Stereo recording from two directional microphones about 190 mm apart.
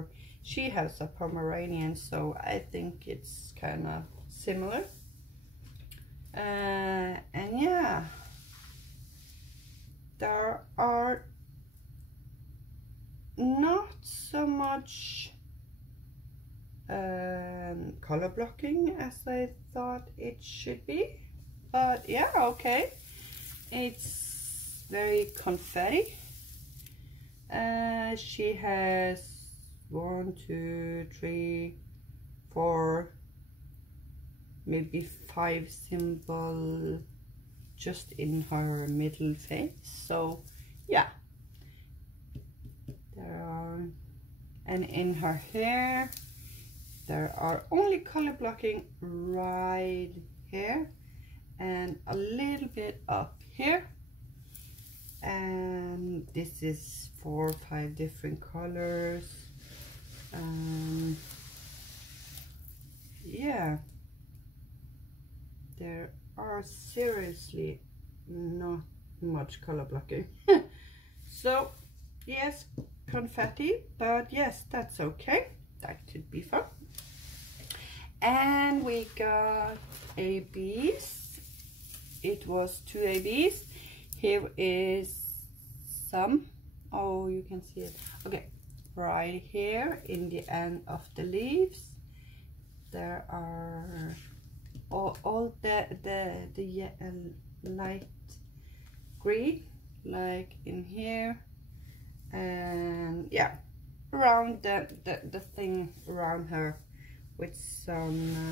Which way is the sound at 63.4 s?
40° right (ahead or behind).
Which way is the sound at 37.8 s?
35° right (ahead or behind).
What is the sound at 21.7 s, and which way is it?
Speech, 35° right (ahead or behind).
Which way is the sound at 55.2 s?
40° right (ahead or behind).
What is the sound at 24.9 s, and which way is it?
Speech, 30° right (ahead or behind).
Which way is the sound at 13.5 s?
35° right (ahead or behind).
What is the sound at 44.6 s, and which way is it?
Speech, 35° right (ahead or behind).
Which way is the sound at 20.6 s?
30° right (ahead or behind).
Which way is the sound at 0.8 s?
40° right (ahead or behind).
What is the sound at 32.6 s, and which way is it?
Speech, 30° right (ahead or behind).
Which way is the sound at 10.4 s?
40° right (ahead or behind).